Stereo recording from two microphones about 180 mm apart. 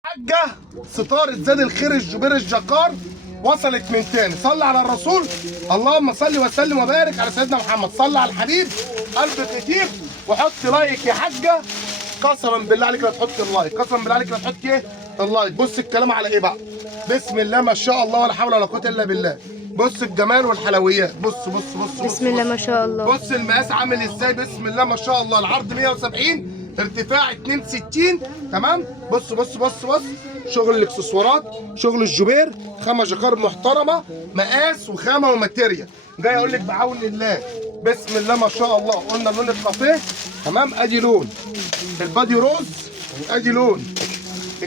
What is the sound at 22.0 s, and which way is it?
Speech, 15° left (ahead or behind).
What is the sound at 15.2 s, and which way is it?
A man's voice, 15° right (ahead or behind).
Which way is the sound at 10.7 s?
10° right (ahead or behind).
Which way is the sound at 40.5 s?
35° right (ahead or behind).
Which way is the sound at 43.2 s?
20° right (ahead or behind).